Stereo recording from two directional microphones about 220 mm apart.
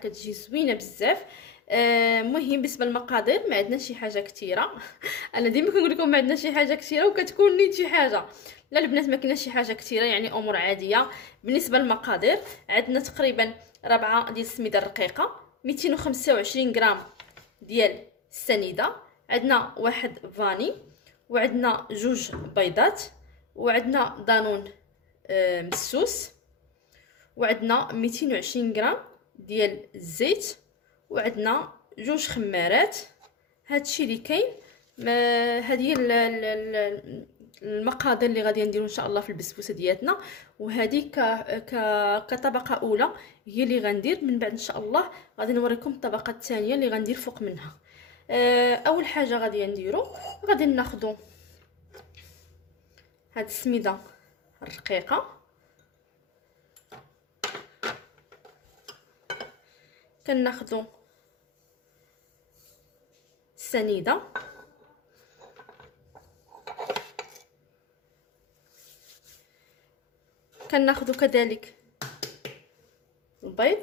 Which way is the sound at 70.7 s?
50° left (ahead or behind).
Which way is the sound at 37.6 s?
45° left (ahead or behind).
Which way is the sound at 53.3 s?
50° left (ahead or behind).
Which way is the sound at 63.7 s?
50° left (ahead or behind).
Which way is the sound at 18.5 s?
50° left (ahead or behind).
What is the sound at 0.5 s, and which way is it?
A woman's voice, 50° left (ahead or behind).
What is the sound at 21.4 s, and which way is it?
Speech, 50° left (ahead or behind).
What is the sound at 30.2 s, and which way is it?
Speech, 50° left (ahead or behind).